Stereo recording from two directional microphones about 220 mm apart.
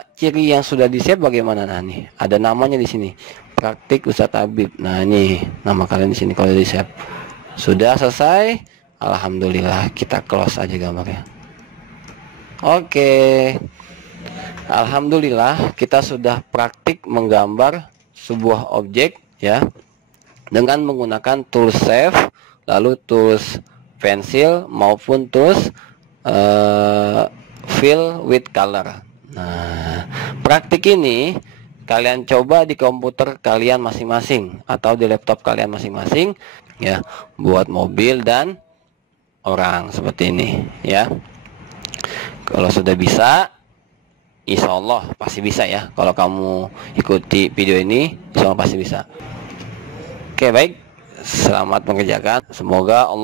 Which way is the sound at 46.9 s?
40° right (ahead or behind).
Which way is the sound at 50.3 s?
45° right (ahead or behind).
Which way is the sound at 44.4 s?
45° right (ahead or behind).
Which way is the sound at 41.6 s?
40° right (ahead or behind).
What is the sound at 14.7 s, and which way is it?
Speech, 40° right (ahead or behind).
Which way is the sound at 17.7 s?
40° right (ahead or behind).